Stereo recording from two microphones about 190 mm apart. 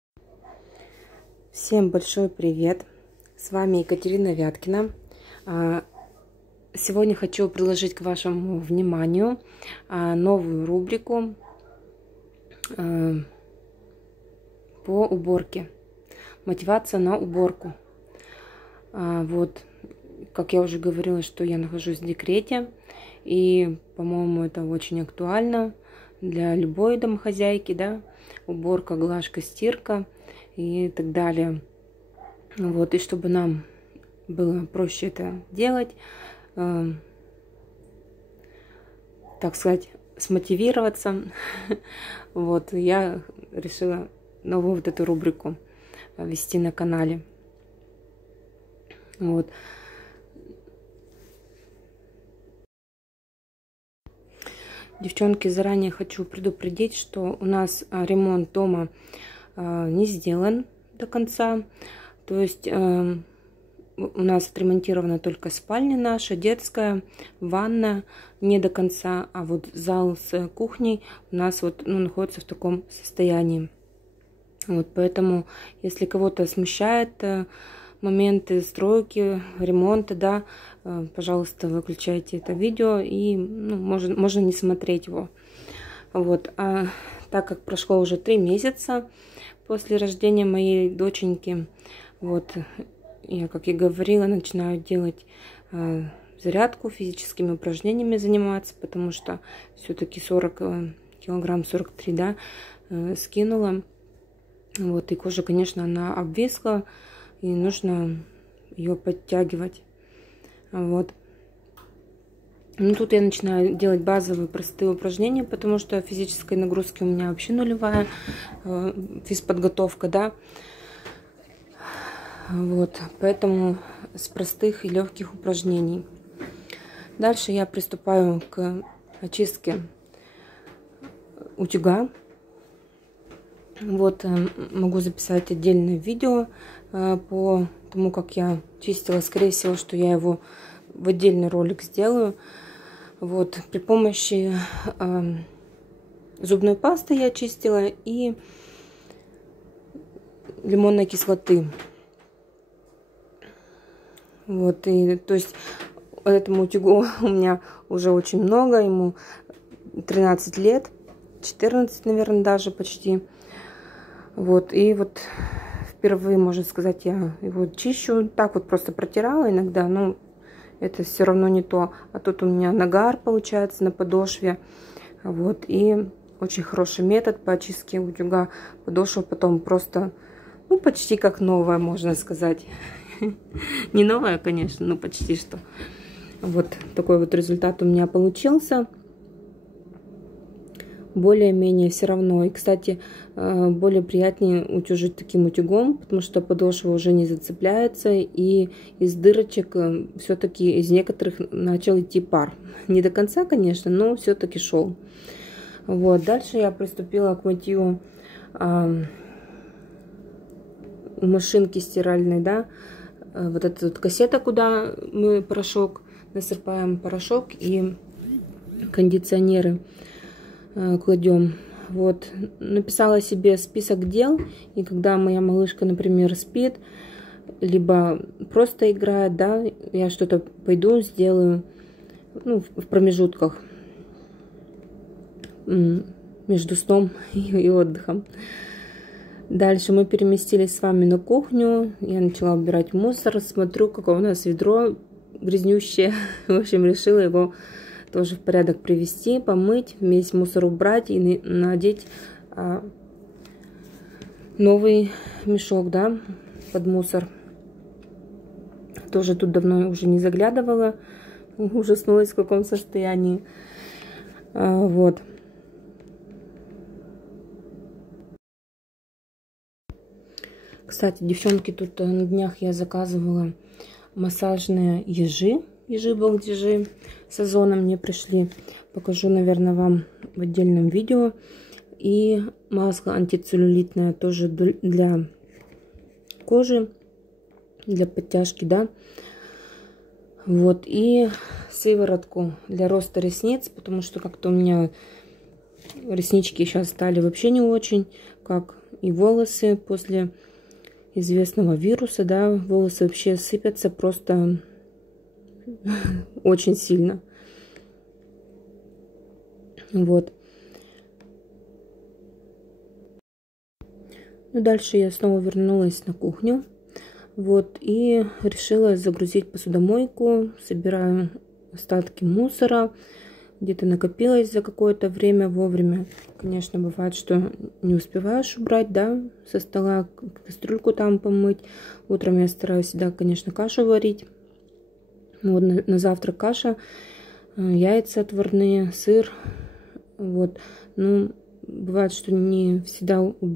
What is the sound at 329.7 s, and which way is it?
Speech, 5° left (ahead or behind).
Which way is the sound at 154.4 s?
5° left (ahead or behind).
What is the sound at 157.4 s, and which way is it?
A woman's voice, 10° left (ahead or behind).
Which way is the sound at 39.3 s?
15° left (ahead or behind).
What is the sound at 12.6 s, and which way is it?
Speech, 10° left (ahead or behind).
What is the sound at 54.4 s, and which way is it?
Speech, 15° left (ahead or behind).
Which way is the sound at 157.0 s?
5° right (ahead or behind).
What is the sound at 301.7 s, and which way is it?
Speech, 10° left (ahead or behind).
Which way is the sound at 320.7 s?
10° left (ahead or behind).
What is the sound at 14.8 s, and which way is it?
Speech, 5° left (ahead or behind).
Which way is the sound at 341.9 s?
Centre (ahead or behind).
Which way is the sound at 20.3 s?
5° left (ahead or behind).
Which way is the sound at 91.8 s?
10° left (ahead or behind).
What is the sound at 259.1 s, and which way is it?
Speech, 5° left (ahead or behind).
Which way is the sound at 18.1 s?
10° left (ahead or behind).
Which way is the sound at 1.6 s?
10° left (ahead or behind).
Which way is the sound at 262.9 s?
5° left (ahead or behind).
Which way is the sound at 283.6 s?
15° left (ahead or behind).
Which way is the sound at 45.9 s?
5° left (ahead or behind).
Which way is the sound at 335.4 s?
5° left (ahead or behind).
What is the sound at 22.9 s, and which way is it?
Speech, 5° left (ahead or behind).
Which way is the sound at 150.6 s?
5° left (ahead or behind).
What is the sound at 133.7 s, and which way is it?
Speech, 5° left (ahead or behind).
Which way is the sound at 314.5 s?
10° left (ahead or behind).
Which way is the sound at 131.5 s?
5° left (ahead or behind).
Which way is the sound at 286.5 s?
15° left (ahead or behind).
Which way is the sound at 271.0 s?
10° left (ahead or behind).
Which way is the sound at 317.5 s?
10° left (ahead or behind).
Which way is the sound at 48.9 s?
Centre (ahead or behind).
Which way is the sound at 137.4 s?
5° left (ahead or behind).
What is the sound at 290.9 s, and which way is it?
Speech, 5° left (ahead or behind).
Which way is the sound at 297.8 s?
5° left (ahead or behind).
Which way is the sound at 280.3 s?
15° left (ahead or behind).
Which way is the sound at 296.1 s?
Centre (ahead or behind).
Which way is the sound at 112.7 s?
Centre (ahead or behind).